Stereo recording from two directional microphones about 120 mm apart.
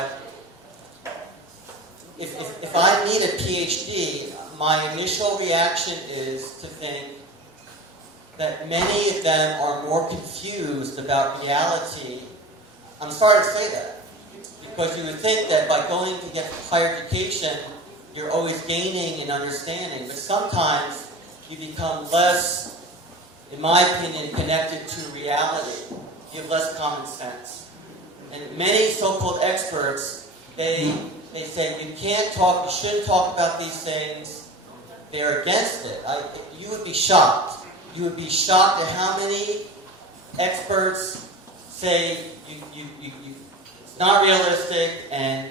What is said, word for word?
if, if, if I need a PhD, my initial reaction is to think that many of them are more confused about reality. I'm sorry to say that, because you would think that by going to get higher education, you're always gaining and understanding, but sometimes you become less, in my opinion, connected to reality. You have less common sense. And many so-called experts, they, they say you can't talk, you shouldn't talk about these things. They're against it. I, you would be shocked. You would be shocked at how many experts say you, you, you, you, it's not realistic and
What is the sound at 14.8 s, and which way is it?
A man's voice, 55° right (ahead or behind).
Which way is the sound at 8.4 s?
55° right (ahead or behind).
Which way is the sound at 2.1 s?
55° right (ahead or behind).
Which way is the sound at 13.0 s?
55° right (ahead or behind).